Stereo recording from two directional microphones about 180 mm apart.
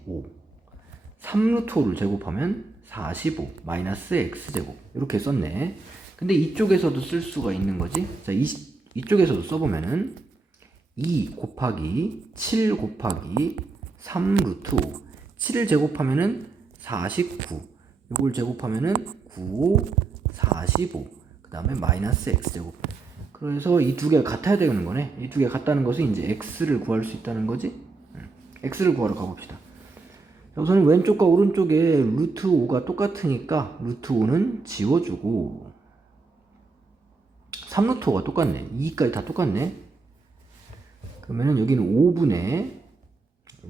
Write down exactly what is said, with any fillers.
오. 삼 루트 오를 제곱하면 사십오 마이너스 x제곱 이렇게 썼네. 근데 이쪽에서도 쓸 수가 있는 거지. 자, 이, 이쪽에서도 써보면은 이 곱하기 칠 곱하기 삼 루트 오. 칠을 제곱하면은 사십구. 요걸 제곱하면은 구십오, 사십오. 그 다음에 마이너스 x제곱. 그래서 이 두 개가 같아야 되는 거네. 이 두 개가 같다는 것은 이제 x를 구할 수 있다는 거지. x를 구하러 가봅시다. 자, 우선 왼쪽과 오른쪽에 루트 오가 똑같으니까 루트 오는 지워주고, 삼 루트 오가 똑같네. 이까지 다 똑같네. 그러면은 여기는 오분의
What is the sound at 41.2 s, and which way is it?
Speech, 20° right (ahead or behind).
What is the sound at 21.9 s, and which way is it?
Speech, 20° right (ahead or behind).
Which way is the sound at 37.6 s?
15° right (ahead or behind).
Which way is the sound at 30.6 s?
15° right (ahead or behind).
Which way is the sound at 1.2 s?
10° right (ahead or behind).